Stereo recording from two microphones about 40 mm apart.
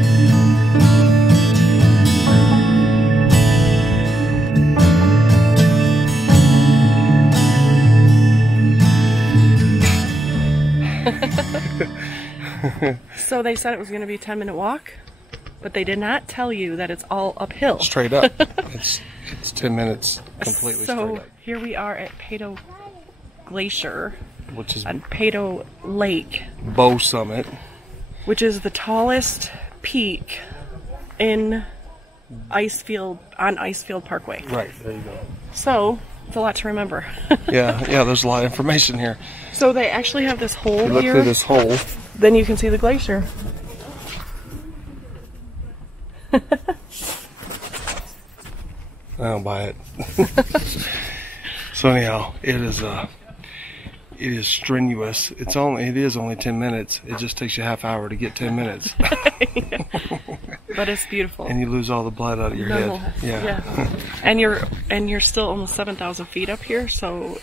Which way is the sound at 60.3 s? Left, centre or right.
Right.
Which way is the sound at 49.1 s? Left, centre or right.
Right.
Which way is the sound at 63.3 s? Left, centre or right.
Centre.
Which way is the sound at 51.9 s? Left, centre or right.
Right.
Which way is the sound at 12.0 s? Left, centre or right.
Right.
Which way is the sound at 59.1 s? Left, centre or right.
Right.